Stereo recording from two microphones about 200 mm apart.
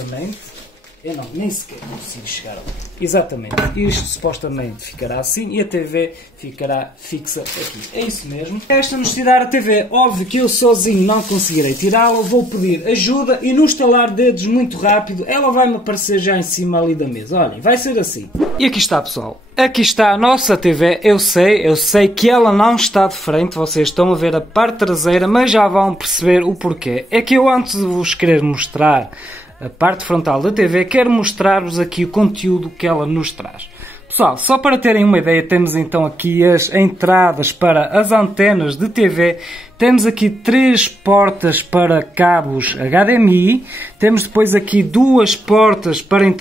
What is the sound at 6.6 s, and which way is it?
A man's voice, 45° left (ahead or behind).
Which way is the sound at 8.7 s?
45° left (ahead or behind).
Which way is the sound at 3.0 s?
55° left (ahead or behind).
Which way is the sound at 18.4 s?
Centre (ahead or behind).